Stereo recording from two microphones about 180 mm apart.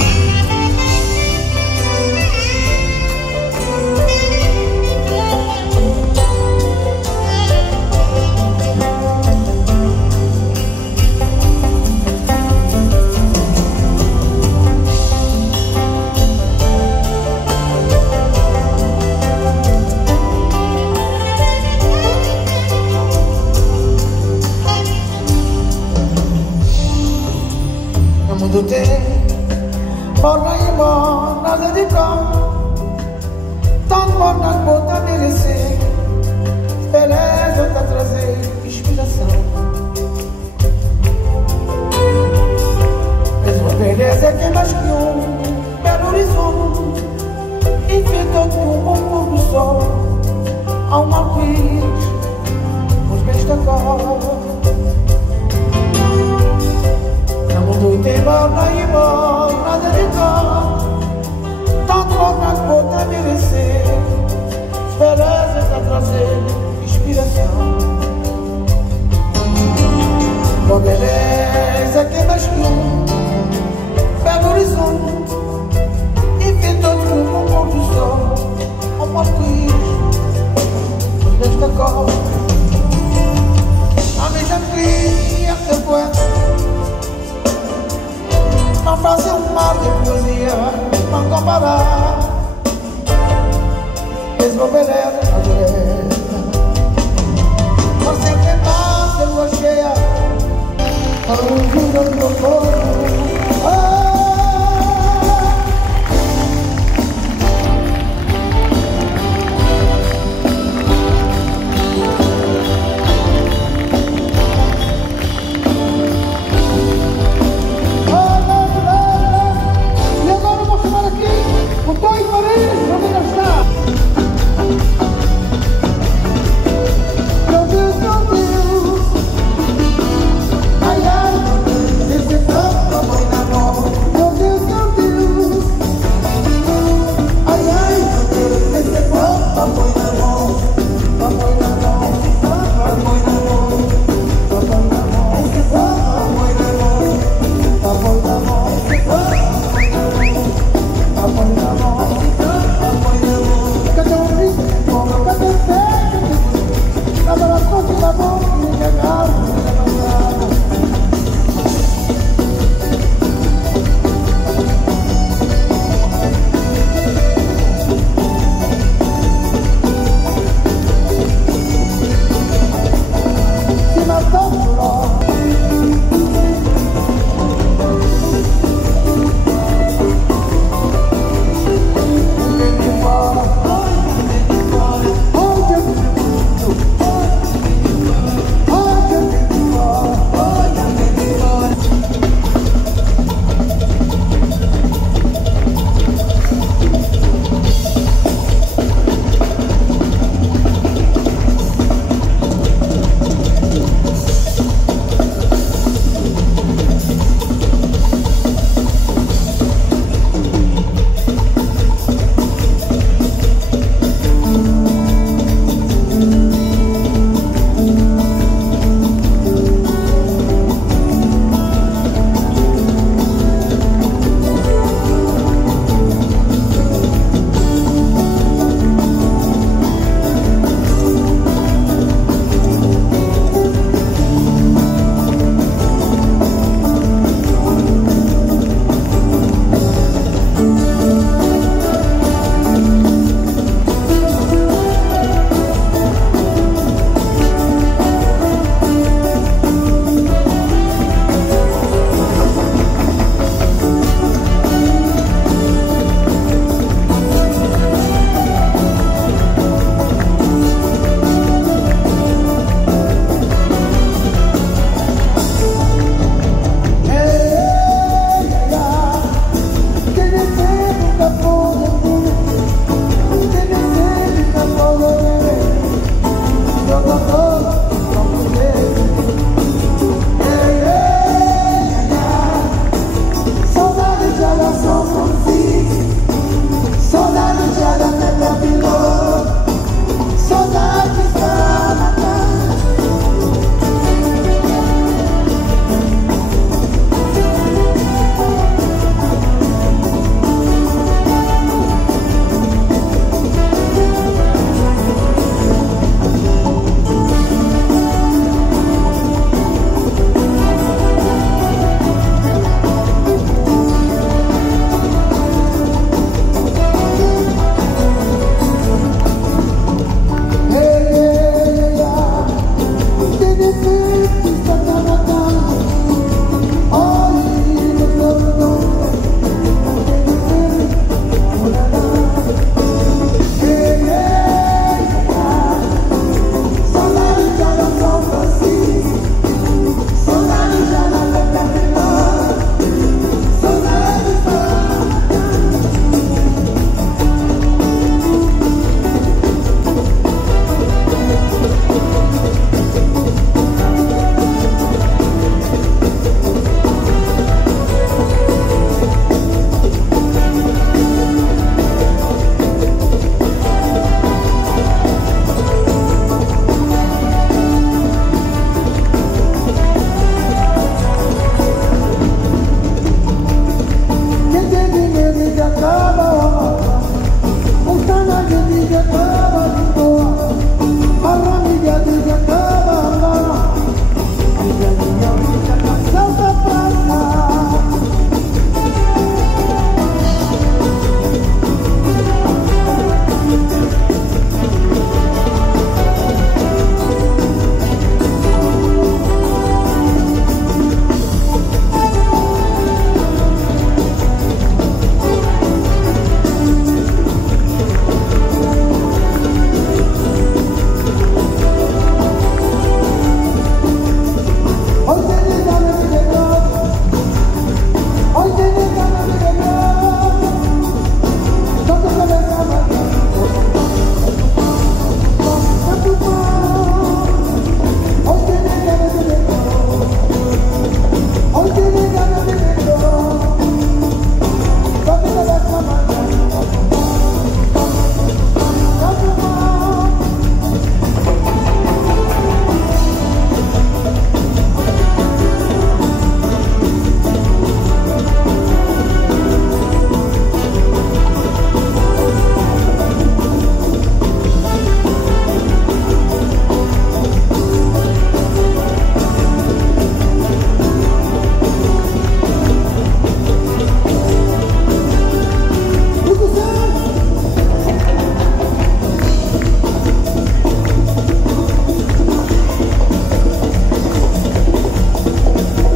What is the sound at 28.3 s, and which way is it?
Music, 5° right (ahead or behind).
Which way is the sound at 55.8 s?
10° left (ahead or behind).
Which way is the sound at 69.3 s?
10° left (ahead or behind).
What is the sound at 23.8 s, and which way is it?
Music, 15° right (ahead or behind).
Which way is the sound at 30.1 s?
10° left (ahead or behind).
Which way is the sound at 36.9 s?
10° left (ahead or behind).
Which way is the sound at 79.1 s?
5° left (ahead or behind).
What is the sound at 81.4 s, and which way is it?
Music, 5° left (ahead or behind).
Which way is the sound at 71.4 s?
5° left (ahead or behind).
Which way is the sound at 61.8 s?
10° left (ahead or behind).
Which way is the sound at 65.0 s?
5° left (ahead or behind).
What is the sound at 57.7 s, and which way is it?
Music, 10° left (ahead or behind).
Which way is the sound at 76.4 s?
5° left (ahead or behind).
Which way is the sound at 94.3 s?
5° right (ahead or behind).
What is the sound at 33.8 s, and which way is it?
Music, 5° left (ahead or behind).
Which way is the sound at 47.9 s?
10° left (ahead or behind).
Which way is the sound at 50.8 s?
10° left (ahead or behind).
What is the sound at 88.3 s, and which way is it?
Music, centre (ahead or behind).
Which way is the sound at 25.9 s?
20° right (ahead or behind).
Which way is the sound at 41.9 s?
10° left (ahead or behind).